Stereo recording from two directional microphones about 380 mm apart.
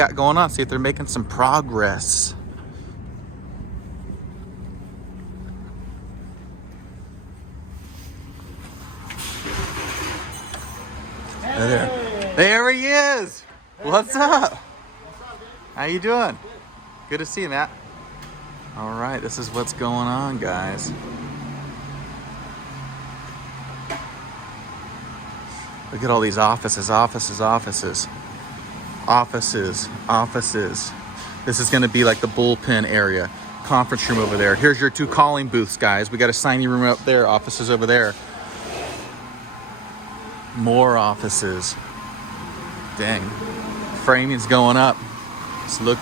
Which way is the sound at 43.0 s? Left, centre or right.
Centre.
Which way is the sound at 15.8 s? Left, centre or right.
Centre.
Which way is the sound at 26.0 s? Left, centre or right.
Centre.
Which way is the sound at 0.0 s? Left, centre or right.
Centre.